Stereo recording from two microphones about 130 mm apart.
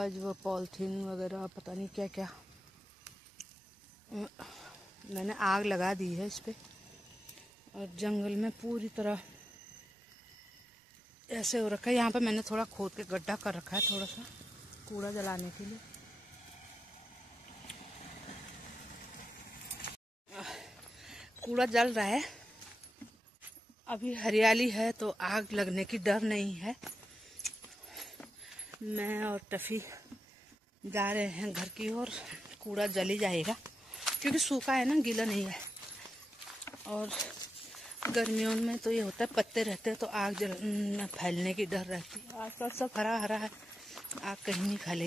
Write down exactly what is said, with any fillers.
आज वो पॉलिथीन वगैरह पता नहीं क्या क्या मैंने आग लगा दी है इस पे। और जंगल में पूरी तरह ऐसे हो रखा है। यहाँ पे मैंने थोड़ा खोद के गड्ढा कर रखा है थोड़ा सा कूड़ा जलाने के लिए। कूड़ा जल रहा है, अभी हरियाली है तो आग लगने की डर नहीं है। मैं और टफी जा रहे हैं घर की ओर। कूड़ा जल ही जाएगा क्योंकि सूखा है ना, गीला नहीं है। और गर्मियों में तो ये होता है पत्ते रहते हैं तो आग जल फैलने की डर रहती है। आसपास सब हरा हरा है, आग कहीं नहीं फैलेगी।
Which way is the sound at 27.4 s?
Centre (ahead or behind).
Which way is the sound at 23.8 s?
10° left (ahead or behind).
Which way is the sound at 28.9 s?
15° right (ahead or behind).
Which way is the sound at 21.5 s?
5° right (ahead or behind).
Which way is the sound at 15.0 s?
20° left (ahead or behind).